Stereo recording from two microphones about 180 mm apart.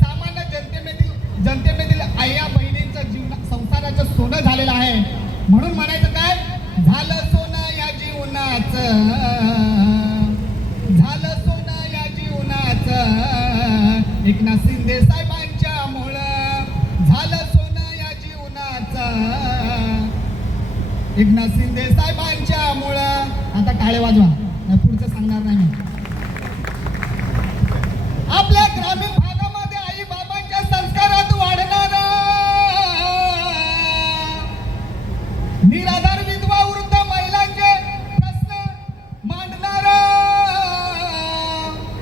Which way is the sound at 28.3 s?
20° right (ahead or behind).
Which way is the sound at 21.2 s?
20° right (ahead or behind).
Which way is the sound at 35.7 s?
20° right (ahead or behind).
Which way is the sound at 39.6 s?
20° right (ahead or behind).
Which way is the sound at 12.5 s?
25° right (ahead or behind).